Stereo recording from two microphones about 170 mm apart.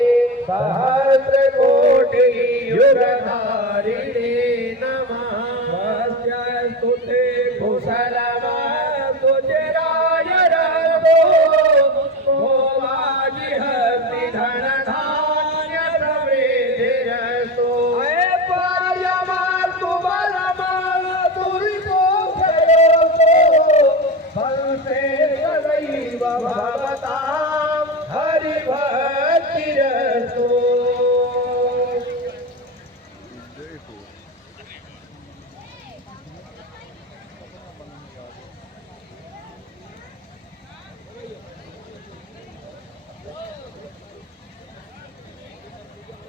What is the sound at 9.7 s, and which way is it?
Chant, 85° right.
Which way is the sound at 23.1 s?
45° left (ahead or behind).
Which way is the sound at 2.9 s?
75° right (ahead or behind).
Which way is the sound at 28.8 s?
40° right (ahead or behind).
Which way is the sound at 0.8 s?
25° right (ahead or behind).